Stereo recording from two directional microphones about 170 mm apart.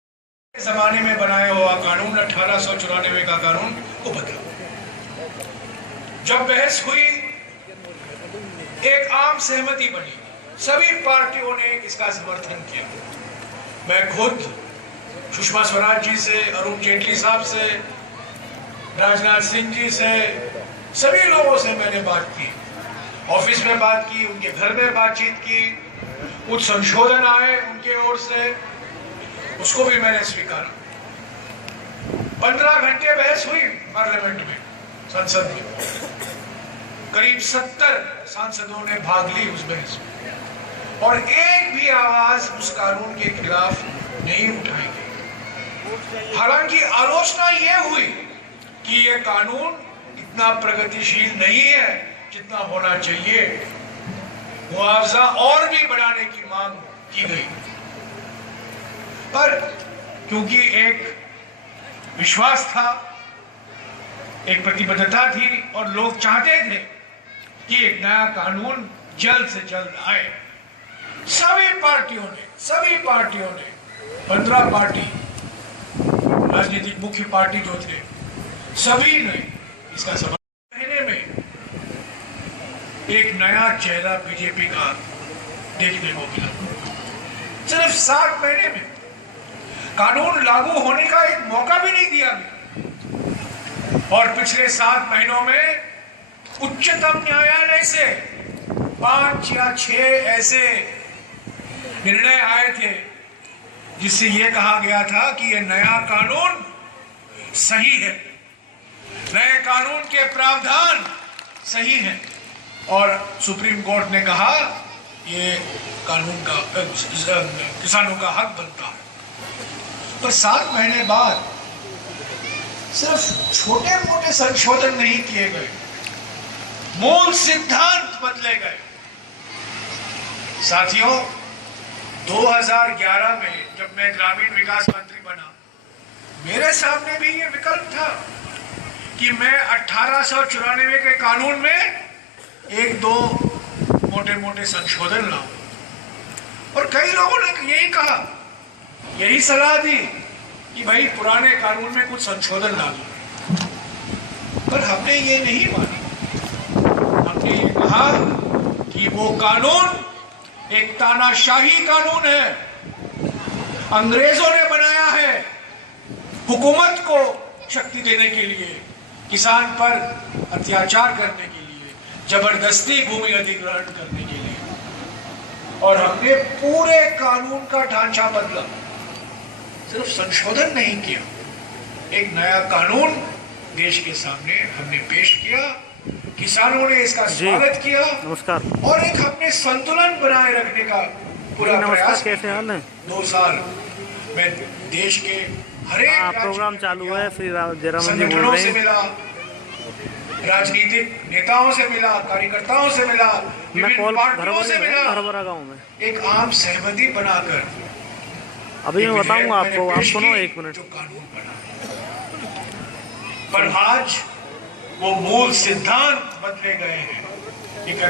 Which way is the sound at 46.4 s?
35° right (ahead or behind).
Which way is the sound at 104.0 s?
35° right (ahead or behind).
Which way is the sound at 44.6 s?
35° right (ahead or behind).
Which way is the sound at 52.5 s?
40° right (ahead or behind).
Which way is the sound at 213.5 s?
55° right (ahead or behind).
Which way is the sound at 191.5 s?
55° right (ahead or behind).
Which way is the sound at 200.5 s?
55° right (ahead or behind).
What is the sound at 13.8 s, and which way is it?
A man's voice, 40° right (ahead or behind).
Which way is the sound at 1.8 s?
35° right (ahead or behind).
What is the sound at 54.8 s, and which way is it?
A man's voice, 40° right (ahead or behind).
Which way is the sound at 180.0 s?
55° right (ahead or behind).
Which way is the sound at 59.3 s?
35° right (ahead or behind).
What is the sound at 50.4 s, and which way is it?
A man's voice, 40° right (ahead or behind).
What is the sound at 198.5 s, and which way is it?
A man's voice, 55° right (ahead or behind).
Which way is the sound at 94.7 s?
35° right (ahead or behind).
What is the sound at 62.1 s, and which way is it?
A man's voice, 35° right (ahead or behind).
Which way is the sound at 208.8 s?
15° left (ahead or behind).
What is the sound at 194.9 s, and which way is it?
A man's voice, 55° right (ahead or behind).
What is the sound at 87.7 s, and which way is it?
A man's voice, 35° right (ahead or behind).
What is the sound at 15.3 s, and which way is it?
A man's voice, 40° right (ahead or behind).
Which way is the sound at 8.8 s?
40° right (ahead or behind).